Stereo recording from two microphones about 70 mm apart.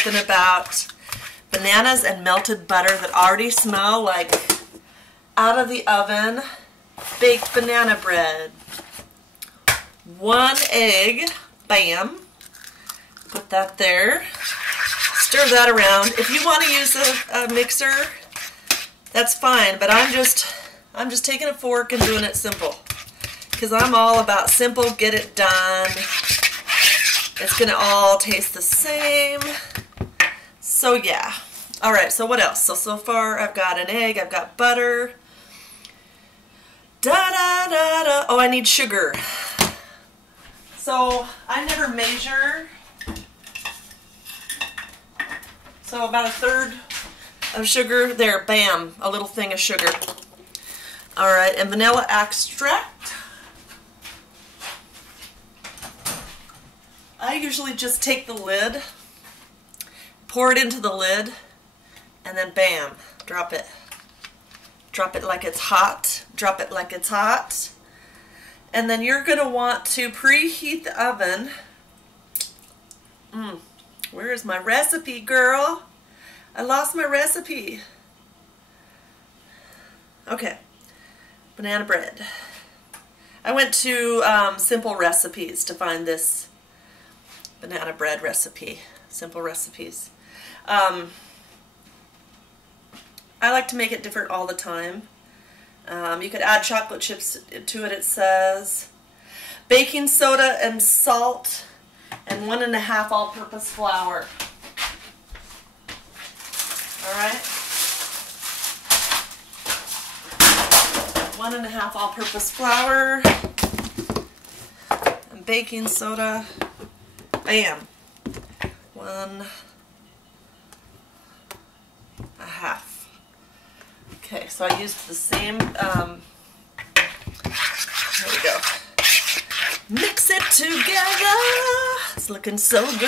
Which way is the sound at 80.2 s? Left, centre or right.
Centre.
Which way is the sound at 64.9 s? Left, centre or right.
Centre.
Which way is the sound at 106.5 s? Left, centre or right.
Centre.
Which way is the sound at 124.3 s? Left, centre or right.
Centre.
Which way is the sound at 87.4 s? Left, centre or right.
Centre.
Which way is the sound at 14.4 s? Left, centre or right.
Centre.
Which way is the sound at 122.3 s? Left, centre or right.
Centre.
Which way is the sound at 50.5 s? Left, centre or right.
Centre.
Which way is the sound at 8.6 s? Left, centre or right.
Left.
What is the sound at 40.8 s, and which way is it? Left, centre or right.
Speech, centre.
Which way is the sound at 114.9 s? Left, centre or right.
Left.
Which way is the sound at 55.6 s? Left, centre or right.
Centre.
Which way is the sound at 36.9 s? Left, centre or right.
Centre.